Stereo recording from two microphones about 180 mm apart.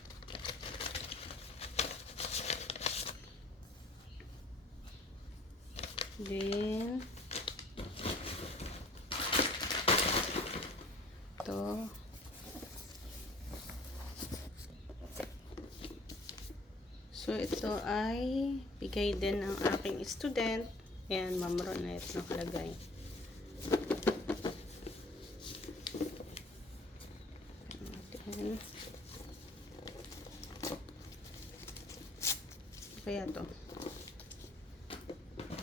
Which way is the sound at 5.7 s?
35° left (ahead or behind).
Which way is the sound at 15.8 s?
20° left (ahead or behind).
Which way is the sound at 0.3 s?
30° left (ahead or behind).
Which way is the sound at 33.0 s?
5° left (ahead or behind).